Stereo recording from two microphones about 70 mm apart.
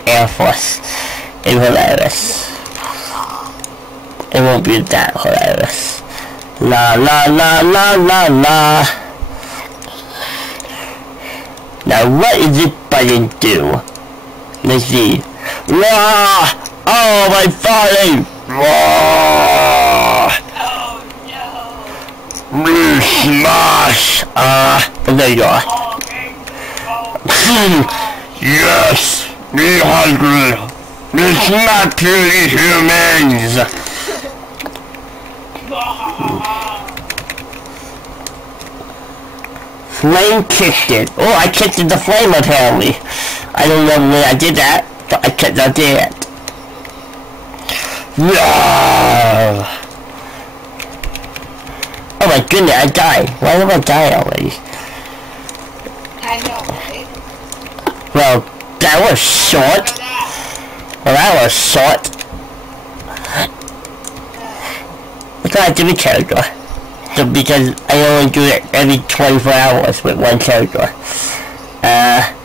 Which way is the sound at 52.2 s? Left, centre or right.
Centre.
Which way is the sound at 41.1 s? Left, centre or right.
Centre.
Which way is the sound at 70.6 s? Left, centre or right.
Right.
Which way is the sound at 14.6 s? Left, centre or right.
Centre.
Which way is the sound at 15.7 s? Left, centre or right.
Centre.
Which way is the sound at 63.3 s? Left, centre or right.
Centre.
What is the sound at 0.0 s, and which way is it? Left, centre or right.
Speech, centre.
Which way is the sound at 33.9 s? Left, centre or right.
Centre.